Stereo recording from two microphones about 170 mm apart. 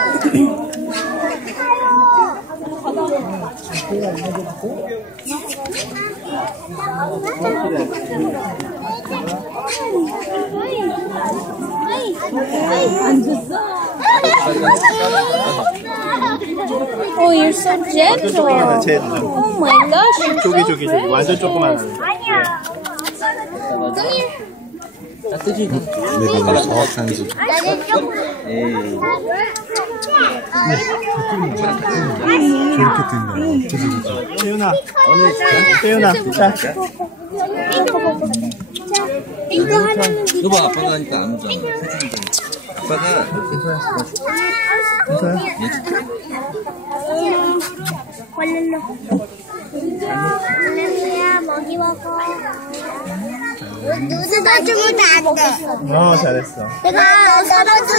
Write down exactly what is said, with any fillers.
Oh, you're so gentle. Oh my gosh, you're so 저기 저기 저기 완전 조그만. 아니야. Come here. Maybe there's all kinds of. 저렇게 뜬다. 태윤아, 오늘 태윤아, 자. 이거 하나는. 여보, 아빠가 하니까 안 오잖아. 아빠가 괜찮아? 원래는 원래야 먹이 먹어. 누드 다 주면 안 돼. 어, 잘했어. 내가 사다 주.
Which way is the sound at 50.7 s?
50° left (ahead or behind).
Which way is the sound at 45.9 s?
75° left (ahead or behind).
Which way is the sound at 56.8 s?
75° left (ahead or behind).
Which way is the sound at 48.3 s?
55° left (ahead or behind).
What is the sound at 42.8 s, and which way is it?
A child's voice, 55° left (ahead or behind).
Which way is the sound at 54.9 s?
75° left (ahead or behind).